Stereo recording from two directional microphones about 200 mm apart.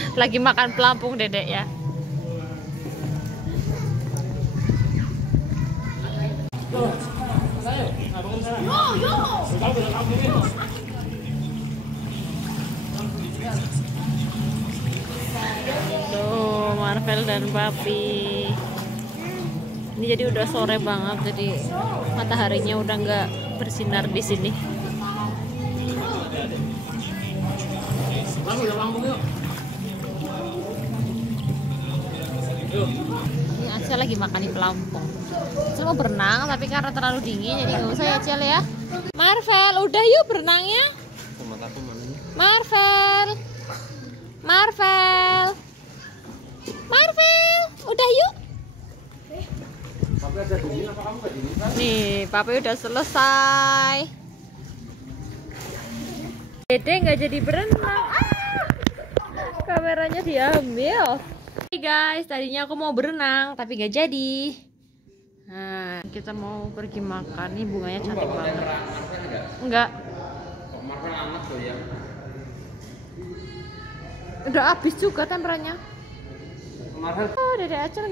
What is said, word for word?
Lagi makan pelampung Dedek ya. Tuh Marvel dan Papi. Ini jadi udah sore banget, jadi mataharinya udah nggak bersinar di sini. Ini Acel lagi makan di pelampung. Acel mau berenang tapi karena terlalu dingin jadi nggak usah ya Acel ya. Marvel, udah yuk berenangnya. Marvel, Marvel, Marvel, udah yuk. Nih, Papi udah selesai. Dede nggak jadi berenang. Ah, kameranya diambil. Hey guys, tadinya aku mau berenang tapi nggak jadi. Nah, kita mau pergi makan. Nih bunganya cantik banget. Enggak. Marvel anak tuh ya. Udah habis juga temperannya. Oh, Dede Acel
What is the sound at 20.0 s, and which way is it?
Speech, 10° left (ahead or behind).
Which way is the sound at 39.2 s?
30° left (ahead or behind).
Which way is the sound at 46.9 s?
25° left (ahead or behind).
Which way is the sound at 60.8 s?
20° right (ahead or behind).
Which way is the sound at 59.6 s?
5° right (ahead or behind).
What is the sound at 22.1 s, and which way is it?
Speech, 20° left (ahead or behind).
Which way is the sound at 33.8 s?
30° left (ahead or behind).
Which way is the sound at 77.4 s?
15° right (ahead or behind).